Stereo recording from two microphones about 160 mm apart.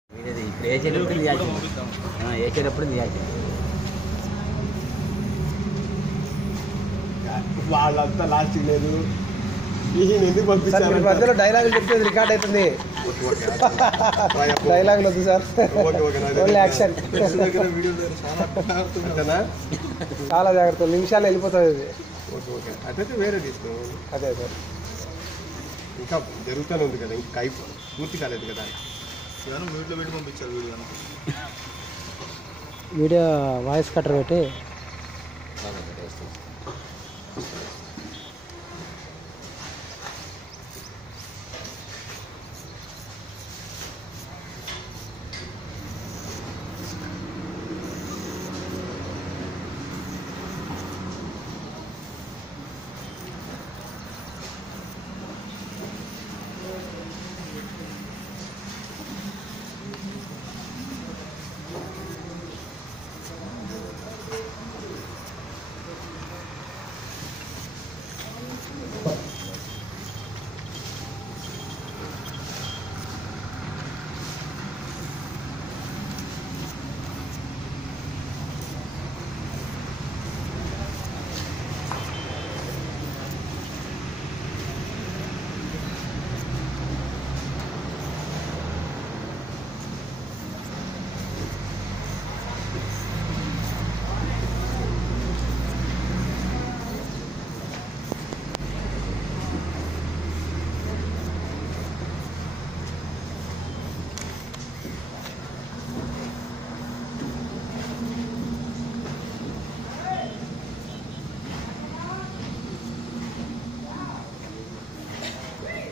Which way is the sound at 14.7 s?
25° left (ahead or behind).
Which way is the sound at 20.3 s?
20° left (ahead or behind).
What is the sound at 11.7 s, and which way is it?
A man's voice, 10° left (ahead or behind).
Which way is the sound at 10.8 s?
20° left (ahead or behind).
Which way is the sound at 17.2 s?
35° left (ahead or behind).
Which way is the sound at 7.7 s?
30° left (ahead or behind).